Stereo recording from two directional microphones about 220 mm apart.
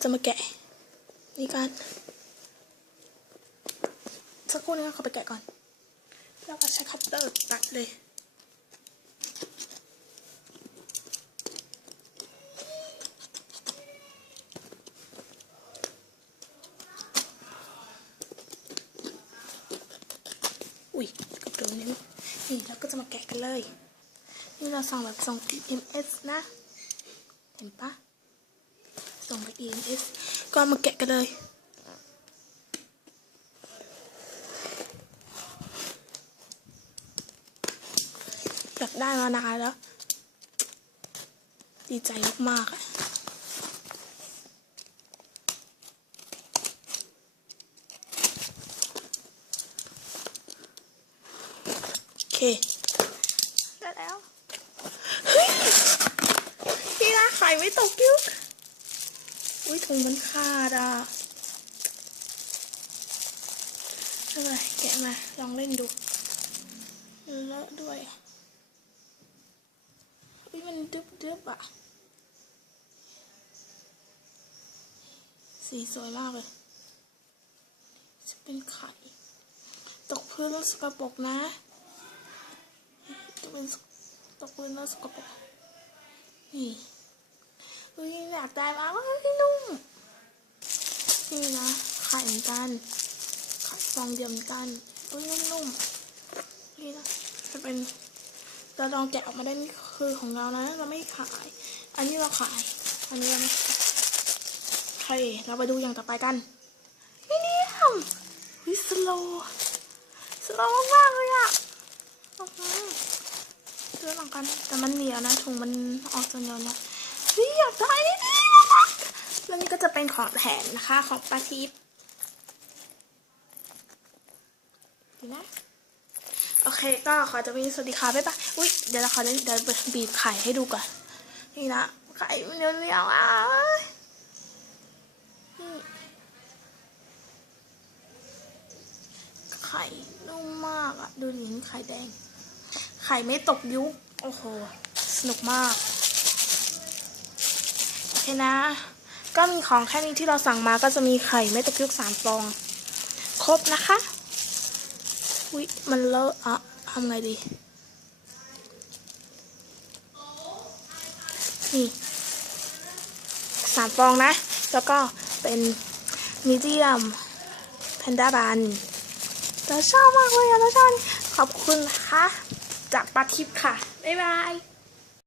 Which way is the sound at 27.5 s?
15° left (ahead or behind).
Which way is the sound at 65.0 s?
35° left (ahead or behind).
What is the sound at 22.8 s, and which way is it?
Speech, 15° left (ahead or behind).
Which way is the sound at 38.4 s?
10° left (ahead or behind).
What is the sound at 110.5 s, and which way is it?
Speech, 10° left (ahead or behind).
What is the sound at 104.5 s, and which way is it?
Crumpling, 20° left (ahead or behind).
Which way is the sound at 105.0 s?
30° left (ahead or behind).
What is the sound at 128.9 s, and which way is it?
Speech, 10° left (ahead or behind).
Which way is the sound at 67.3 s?
35° left (ahead or behind).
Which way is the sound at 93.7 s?
15° left (ahead or behind).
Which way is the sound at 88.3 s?
20° left (ahead or behind).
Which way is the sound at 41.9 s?
30° left (ahead or behind).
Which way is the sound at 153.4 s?
Centre (ahead or behind).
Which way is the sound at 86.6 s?
20° left (ahead or behind).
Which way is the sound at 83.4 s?
20° left (ahead or behind).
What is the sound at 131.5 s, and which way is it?
A child's voice, 15° left (ahead or behind).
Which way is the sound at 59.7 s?
40° left (ahead or behind).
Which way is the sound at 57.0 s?
35° left (ahead or behind).